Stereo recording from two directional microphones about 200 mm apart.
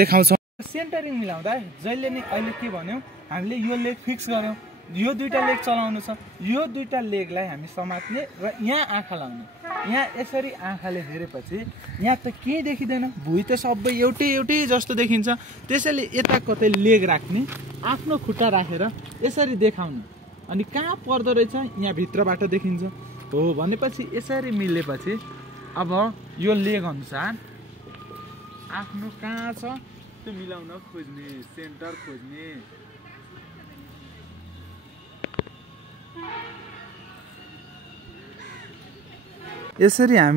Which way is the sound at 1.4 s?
30° right (ahead or behind).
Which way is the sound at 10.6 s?
10° right (ahead or behind).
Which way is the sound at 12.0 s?
35° right (ahead or behind).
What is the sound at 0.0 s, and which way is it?
Speech, 50° right (ahead or behind).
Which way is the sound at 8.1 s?
35° right (ahead or behind).